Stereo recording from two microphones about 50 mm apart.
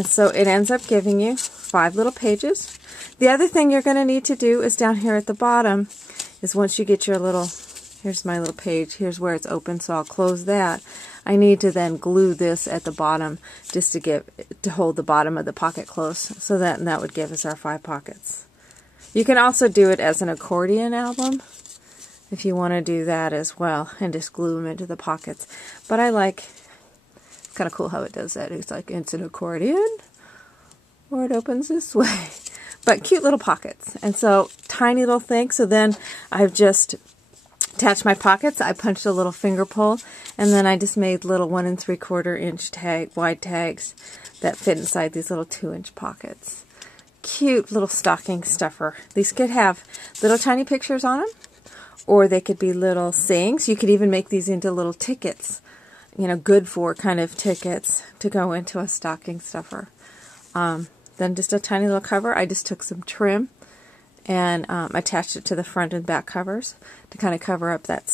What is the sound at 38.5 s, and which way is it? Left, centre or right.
Speech, left.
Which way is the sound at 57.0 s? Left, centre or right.
Left.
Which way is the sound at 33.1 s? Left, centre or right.
Left.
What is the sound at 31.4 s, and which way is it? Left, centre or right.
Speech, left.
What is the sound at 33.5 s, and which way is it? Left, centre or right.
Speech, left.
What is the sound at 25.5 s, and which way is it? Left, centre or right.
Speech, left.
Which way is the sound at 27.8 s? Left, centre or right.
Centre.